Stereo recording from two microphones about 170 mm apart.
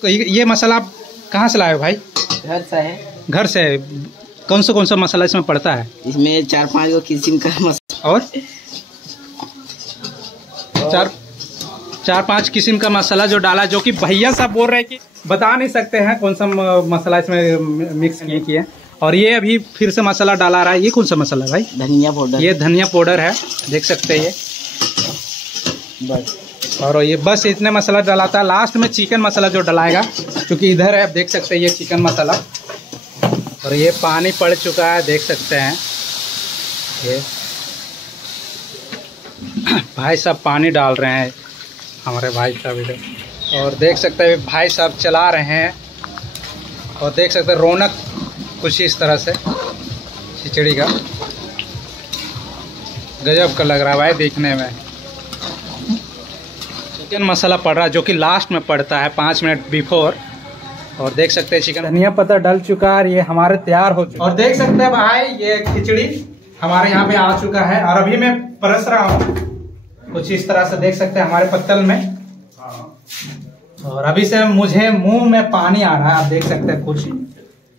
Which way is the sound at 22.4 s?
5° right (ahead or behind).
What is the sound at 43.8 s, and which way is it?
Speech, 15° right (ahead or behind).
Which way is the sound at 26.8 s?
Centre (ahead or behind).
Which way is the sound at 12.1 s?
5° right (ahead or behind).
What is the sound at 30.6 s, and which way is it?
Speech, 25° right (ahead or behind).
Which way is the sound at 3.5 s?
5° right (ahead or behind).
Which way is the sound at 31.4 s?
10° right (ahead or behind).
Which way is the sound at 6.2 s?
55° left (ahead or behind).